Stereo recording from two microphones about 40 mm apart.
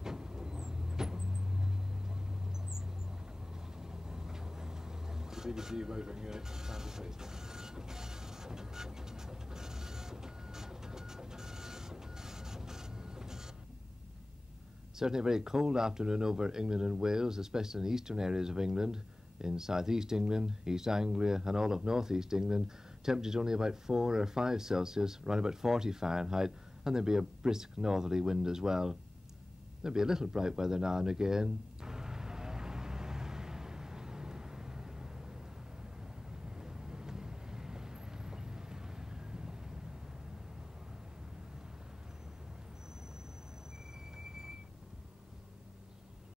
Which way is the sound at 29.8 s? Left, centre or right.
Centre.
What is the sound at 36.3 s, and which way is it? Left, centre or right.
Vehicle, centre.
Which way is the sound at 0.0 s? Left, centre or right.
Centre.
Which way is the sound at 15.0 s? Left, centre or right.
Centre.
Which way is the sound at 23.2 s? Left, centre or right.
Centre.